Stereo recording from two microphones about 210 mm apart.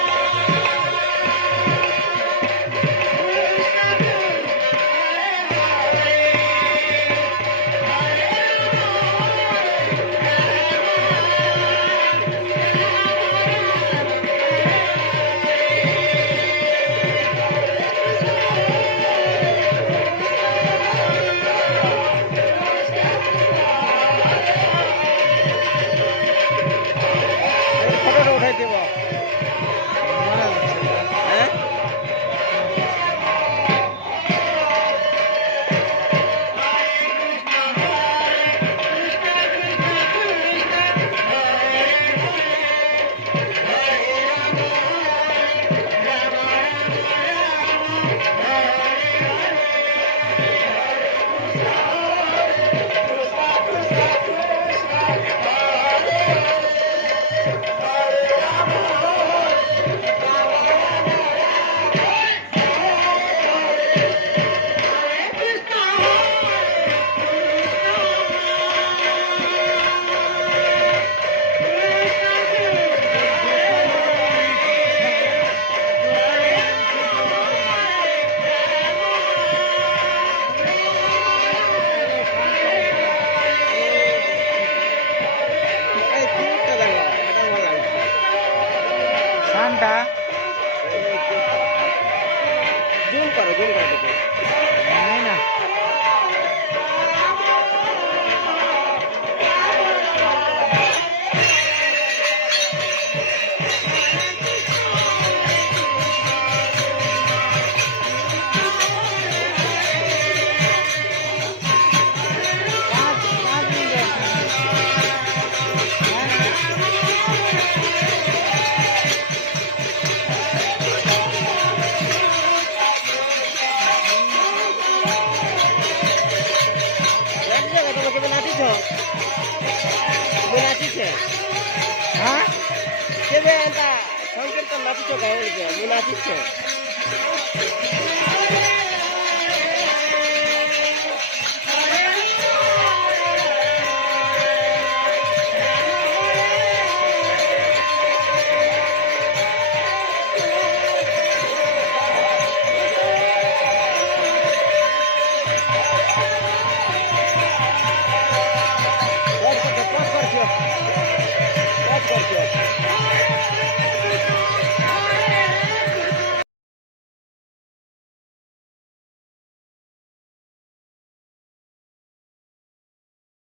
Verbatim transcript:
zoom করো zoom করো না हाँ केबे एंता संकीर्तन नाचिछो गावल के मु नाचिछो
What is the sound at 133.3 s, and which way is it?
Speech, 40° left (ahead or behind).